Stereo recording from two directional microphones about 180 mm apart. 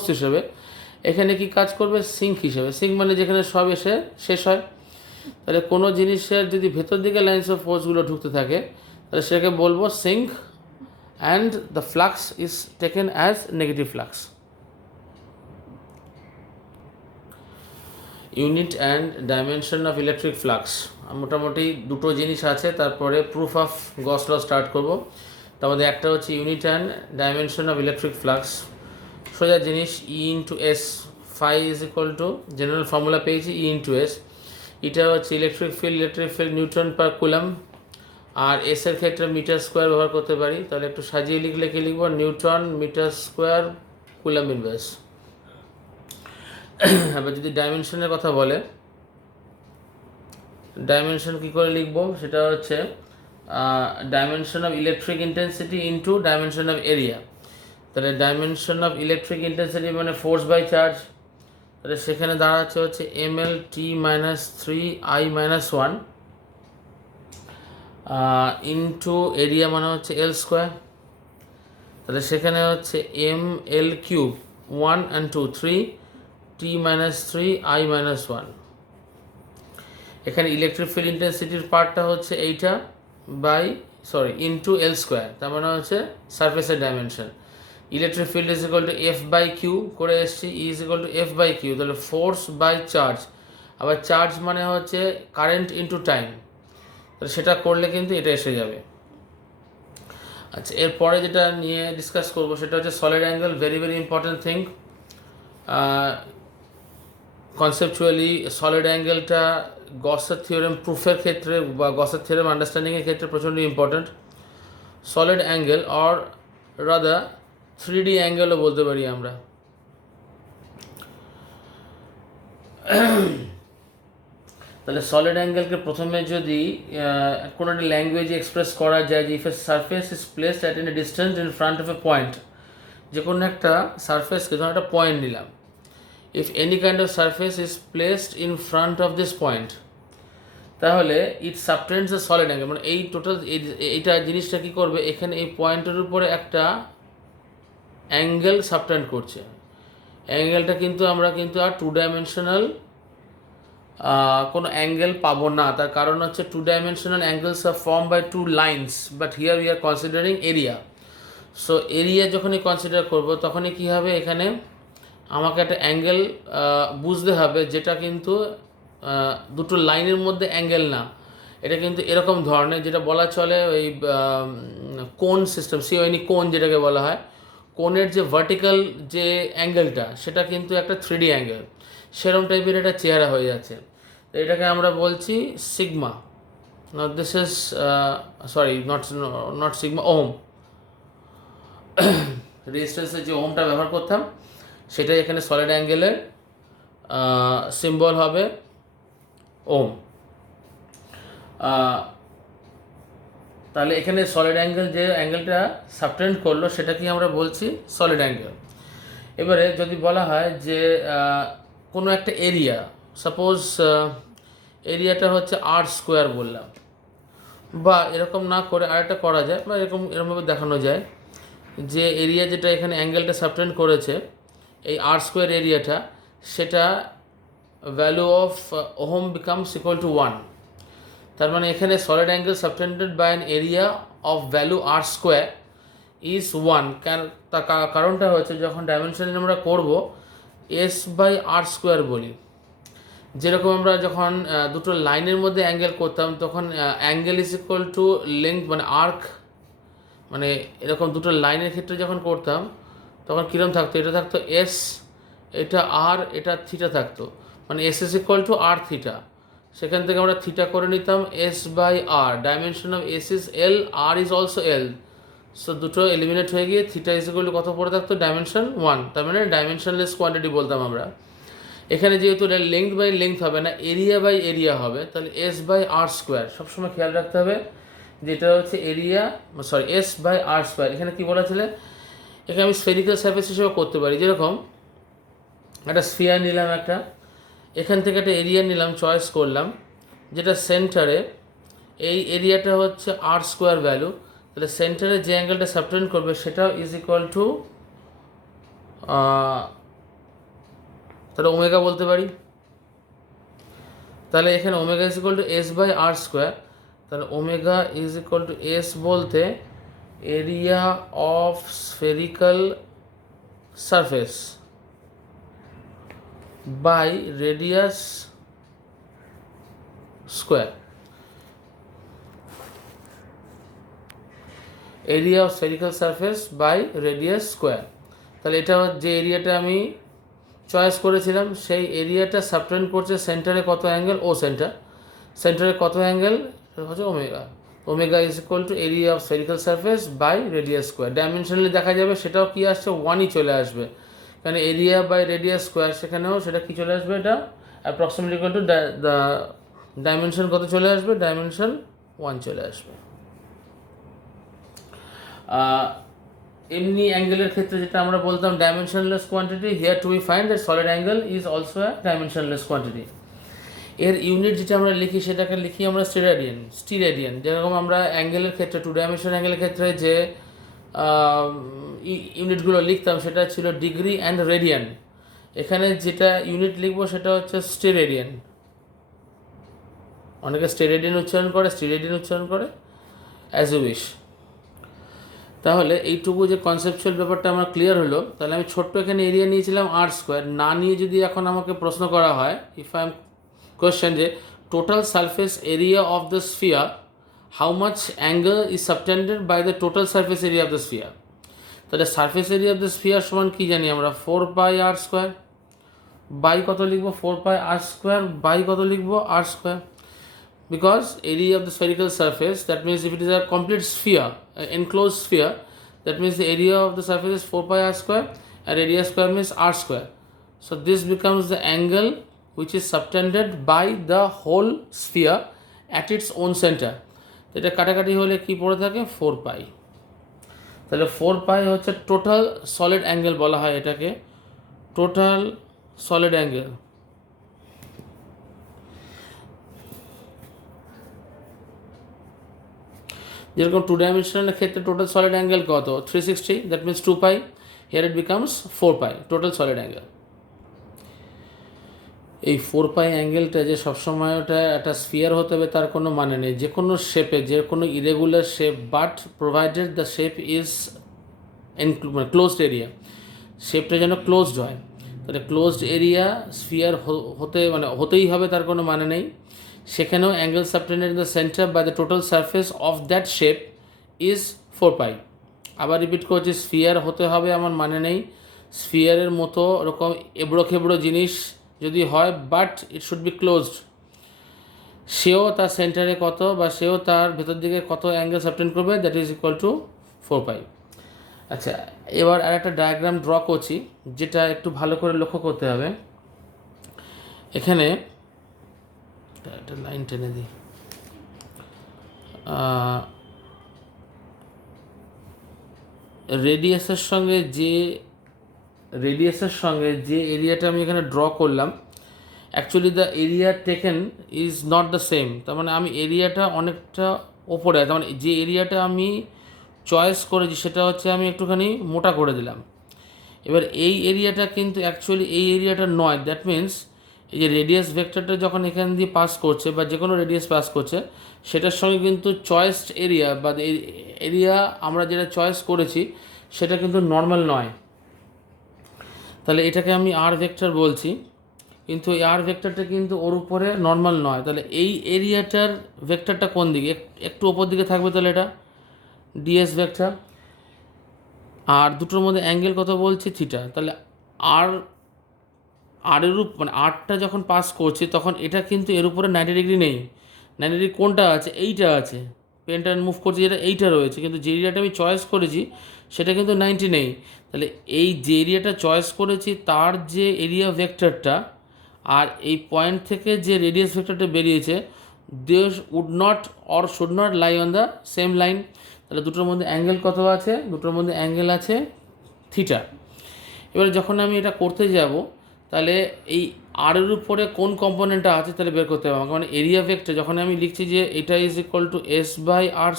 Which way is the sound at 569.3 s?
35° left (ahead or behind).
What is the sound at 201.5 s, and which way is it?
Speech, 10° left (ahead or behind).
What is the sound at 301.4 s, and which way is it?
Speech, 20° left (ahead or behind).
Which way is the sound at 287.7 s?
25° left (ahead or behind).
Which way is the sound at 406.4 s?
25° left (ahead or behind).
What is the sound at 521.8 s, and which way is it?
Speech, 30° left (ahead or behind).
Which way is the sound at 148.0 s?
25° left (ahead or behind).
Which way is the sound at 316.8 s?
20° left (ahead or behind).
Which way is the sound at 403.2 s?
25° left (ahead or behind).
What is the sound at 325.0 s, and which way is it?
Speech, 20° left (ahead or behind).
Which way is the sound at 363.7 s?
25° left (ahead or behind).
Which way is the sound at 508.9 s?
15° left (ahead or behind).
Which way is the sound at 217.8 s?
25° left (ahead or behind).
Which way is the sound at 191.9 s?
20° left (ahead or behind).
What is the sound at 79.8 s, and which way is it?
A man's voice, 20° left (ahead or behind).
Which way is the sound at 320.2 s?
20° left (ahead or behind).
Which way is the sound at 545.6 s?
30° left (ahead or behind).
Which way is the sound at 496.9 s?
25° left (ahead or behind).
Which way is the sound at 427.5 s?
30° left (ahead or behind).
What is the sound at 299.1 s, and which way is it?
Speech, 15° left (ahead or behind).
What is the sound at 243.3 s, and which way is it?
Speech, 20° left (ahead or behind).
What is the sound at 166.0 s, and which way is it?
Speech, 25° left (ahead or behind).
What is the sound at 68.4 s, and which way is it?
Speech, 15° left (ahead or behind).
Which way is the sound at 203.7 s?
10° left (ahead or behind).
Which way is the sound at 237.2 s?
25° left (ahead or behind).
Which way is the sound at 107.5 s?
25° left (ahead or behind).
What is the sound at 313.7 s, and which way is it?
Speech, 20° left (ahead or behind).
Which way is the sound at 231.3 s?
25° left (ahead or behind).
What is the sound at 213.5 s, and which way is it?
Speech, 25° left (ahead or behind).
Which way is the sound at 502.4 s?
25° left (ahead or behind).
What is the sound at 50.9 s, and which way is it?
Speech, 20° left (ahead or behind).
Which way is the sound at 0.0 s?
25° left (ahead or behind).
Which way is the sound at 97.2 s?
20° left (ahead or behind).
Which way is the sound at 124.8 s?
10° left (ahead or behind).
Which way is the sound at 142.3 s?
25° left (ahead or behind).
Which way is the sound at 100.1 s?
20° left (ahead or behind).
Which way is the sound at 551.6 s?
30° left (ahead or behind).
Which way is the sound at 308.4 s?
20° left (ahead or behind).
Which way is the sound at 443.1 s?
30° left (ahead or behind).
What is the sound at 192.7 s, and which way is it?
Speech, 20° left (ahead or behind).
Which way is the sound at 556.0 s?
40° left (ahead or behind).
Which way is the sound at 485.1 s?
30° left (ahead or behind).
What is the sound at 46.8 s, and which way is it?
Speech, 10° left (ahead or behind).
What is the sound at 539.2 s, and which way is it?
Speech, 30° left (ahead or behind).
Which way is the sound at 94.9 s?
20° left (ahead or behind).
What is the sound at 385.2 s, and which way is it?
Speech, 25° left (ahead or behind).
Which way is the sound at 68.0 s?
10° right (ahead or behind).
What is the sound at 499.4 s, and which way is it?
Speech, 25° left (ahead or behind).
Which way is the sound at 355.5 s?
5° left (ahead or behind).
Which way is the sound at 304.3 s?
20° left (ahead or behind).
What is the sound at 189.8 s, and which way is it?
Speech, 25° left (ahead or behind).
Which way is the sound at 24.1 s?
20° left (ahead or behind).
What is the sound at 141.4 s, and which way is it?
Speech, 10° left (ahead or behind).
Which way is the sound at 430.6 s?
10° left (ahead or behind).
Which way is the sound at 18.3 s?
25° left (ahead or behind).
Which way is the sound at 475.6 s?
25° left (ahead or behind).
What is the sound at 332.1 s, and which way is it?
Speech, 20° left (ahead or behind).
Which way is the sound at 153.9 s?
10° left (ahead or behind).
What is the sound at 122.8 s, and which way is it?
Speech, 20° left (ahead or behind).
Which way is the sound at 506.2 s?
30° left (ahead or behind).